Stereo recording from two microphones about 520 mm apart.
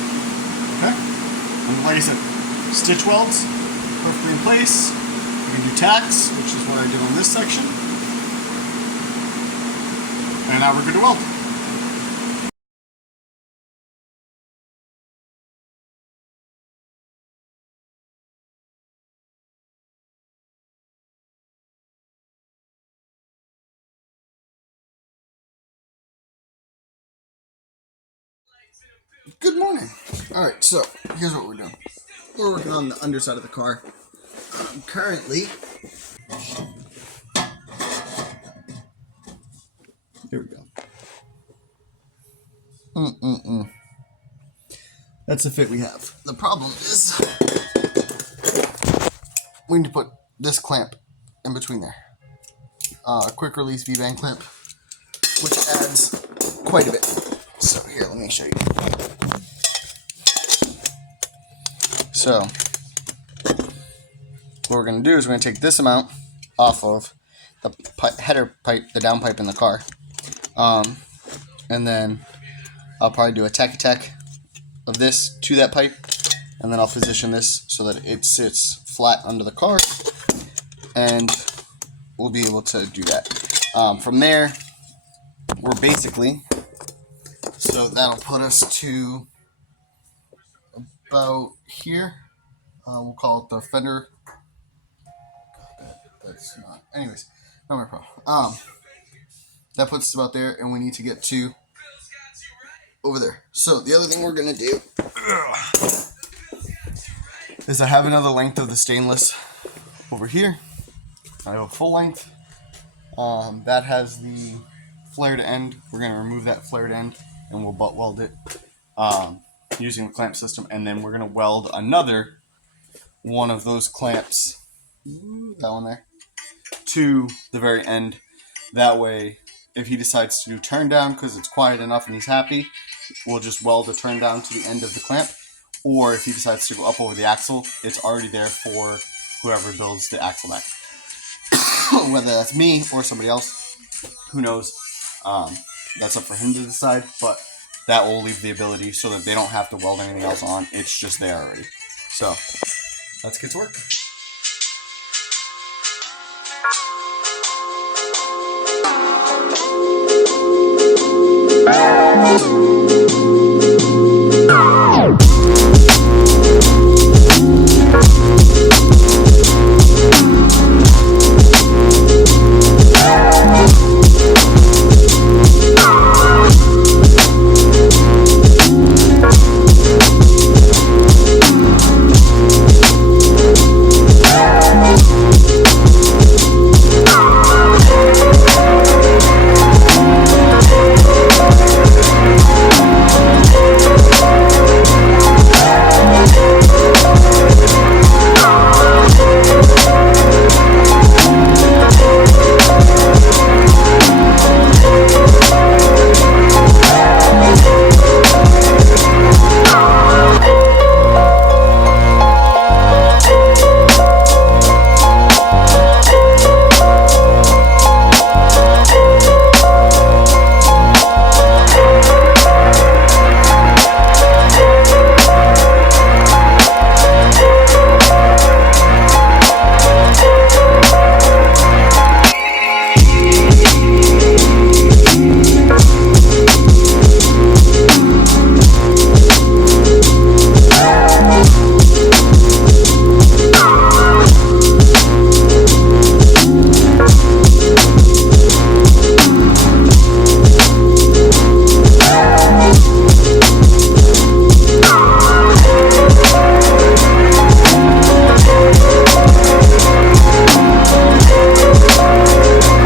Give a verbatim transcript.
Okay? And like I said, stitch welds, perfectly in place. You can do tacks, which is what I did on this section. And now we're good to weld. Good morning. Alright, so here's what we're doing. We're working on the underside of the car. Um, currently, here we go. Mm-mm-mm. That's the fit we have. The problem is we need to put this clamp in between there. Uh, quick release V-band clamp, which adds quite a bit. So here, let me show you. So what we're going to do is we're going to take this amount off of the pipe, header pipe, the down pipe in the car. Um, and then I'll probably do a tacky-tack of this to that pipe. And then I'll position this so that it sits flat under the car. And we'll be able to do that. Um, from there, we're basically, so that'll put us to about here. Uh, we'll call it the fender. That, that's not. Anyways, not my problem. Um, that puts us about there, and we need to get to over there. So the other thing we're gonna do is I have another length of the stainless over here. I have a full length. Um, that has the flared end. We're gonna remove that flared end, and we'll butt weld it. Um, using the clamp system, and then we're going to weld another one of those clamps, that one there, to the very end. That way, if he decides to do turn down because it's quiet enough and he's happy, we'll just weld a turn down to the end of the clamp. Or if he decides to go up over the axle, it's already there for whoever builds the axle back. Whether that's me or somebody else, who knows? Um, that's up for him to decide, but that will leave the ability so that they don't have to weld anything else on. It's just there already. So, let's get to work.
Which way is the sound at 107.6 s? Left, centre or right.
Right.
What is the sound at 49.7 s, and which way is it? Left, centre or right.
Speech, right.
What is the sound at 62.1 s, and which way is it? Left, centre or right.
Typing, right.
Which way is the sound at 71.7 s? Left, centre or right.
Right.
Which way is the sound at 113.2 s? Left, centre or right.
Right.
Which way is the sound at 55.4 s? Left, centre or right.
Right.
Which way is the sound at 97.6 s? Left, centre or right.
Right.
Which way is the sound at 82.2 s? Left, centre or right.
Right.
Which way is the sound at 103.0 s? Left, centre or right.
Right.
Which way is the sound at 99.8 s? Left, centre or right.
Right.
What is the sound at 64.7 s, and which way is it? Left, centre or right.
Speech, right.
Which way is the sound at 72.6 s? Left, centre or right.
Right.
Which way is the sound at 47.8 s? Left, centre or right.
Centre.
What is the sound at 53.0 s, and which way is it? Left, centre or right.
Speech, right.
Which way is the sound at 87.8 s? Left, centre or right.
Right.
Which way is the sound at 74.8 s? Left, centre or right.
Right.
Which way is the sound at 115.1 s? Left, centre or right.
Right.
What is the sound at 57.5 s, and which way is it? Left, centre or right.
Speech, right.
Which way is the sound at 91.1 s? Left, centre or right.
Right.